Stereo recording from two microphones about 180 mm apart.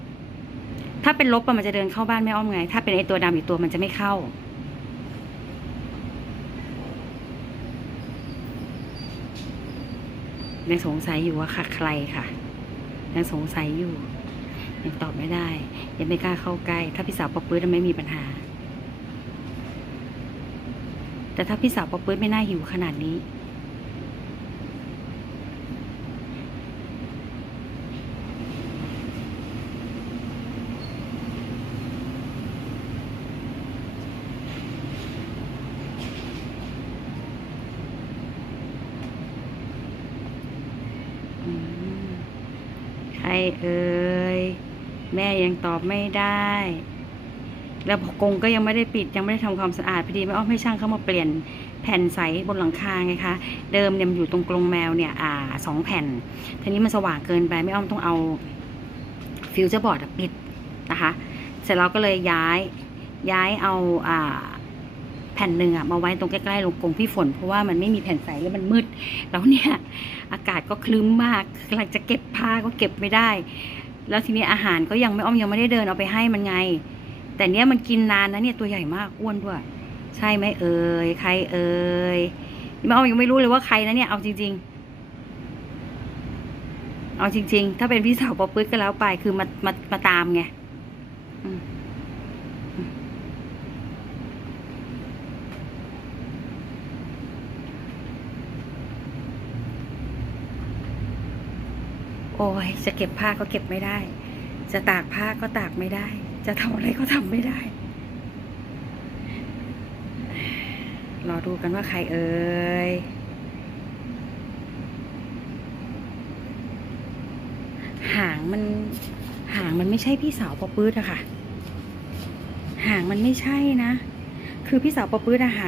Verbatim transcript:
ถ้าเป็นลบมันจะเดินเข้าบ้านแม่อ้อมไงถ้าเป็นไอตัวดำอีกตัวมันจะไม่เข้ายังสงสัยอยู่ว่าค่ะใครค่ะยังสงสัยอยู่ยังตอบไม่ได้ยังไม่กล้าเข้าใกล้ถ้าพี่สาวปอปื้ดไม่มีปัญหาแต่ถ้าพี่สาวปอปื้ดไม่น่าหิวขนาดนี้ใครเอ่ยแม่ยังตอบไม่ได้แล้วกรงก็ยังไม่ได้ปิดยังไม่ได้ทำความสะอาดพอดีแม่อ้อมให้ช่างเข้ามาเปลี่ยนแผ่นใสบนหลังคาไงคะเดิมเนี่ยอยู่ตรงกรงแมวเนี่ยอ่าสองแผ่นทีนี้มันสว่างเกินไปแม่อ้อมต้องเอาฟิวเจอร์บอร์ดปิดนะคะเสร็จแล้วก็เลยย้ายย้ายเอาอ่าแผ่นหนึ่งอ่ะมาไว้ตรงใกล้ๆลงกรงพี่ฝนเพราะว่ามันไม่มีแผ่นใสแล้วมันมืดแล้วเนี่ยอากาศก็คลึ้มมากกำลังจะเก็บผ้าก็เก็บไม่ได้แล้วทีนี้อาหารก็ยังไม่อ้อมยังไม่ได้เดินเอาไปให้มันไงแต่เนี้ยมันกินนานนะเนี่ยตัวใหญ่มากอ้วนด้วยใช่ไหมเอ่ยใครเอ่ยแม่อ้อมยังไม่รู้เลยว่าใครนะเนี่ยเอาจริงๆเอาจริงๆถ้าเป็นพี่สาวปอปื้ดก็แล้วไปคือมามามาตามไงโอ้ยจะเก็บผ้าก็เก็บไม่ได้จะตากผ้าก็ตากไม่ได้จะทำอะไรก็ทำไม่ได้รอดูกันว่าใครเอ่ยหางมันหางมันไม่ใช่พี่สาวปอปื้ดอะค่ะหางมันไม่ใช่นะคือพี่สาวปอปื้ดอะหาง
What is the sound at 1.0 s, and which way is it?
A woman's voice, 15° left (ahead or behind).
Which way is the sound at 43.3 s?
10° left (ahead or behind).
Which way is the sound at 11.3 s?
10° left (ahead or behind).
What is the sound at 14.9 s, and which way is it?
A woman's voice, 10° left (ahead or behind).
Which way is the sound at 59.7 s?
5° left (ahead or behind).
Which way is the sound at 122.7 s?
5° left (ahead or behind).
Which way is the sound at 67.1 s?
5° right (ahead or behind).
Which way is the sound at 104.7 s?
10° left (ahead or behind).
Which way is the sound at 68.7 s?
50° left (ahead or behind).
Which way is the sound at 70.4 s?
5° left (ahead or behind).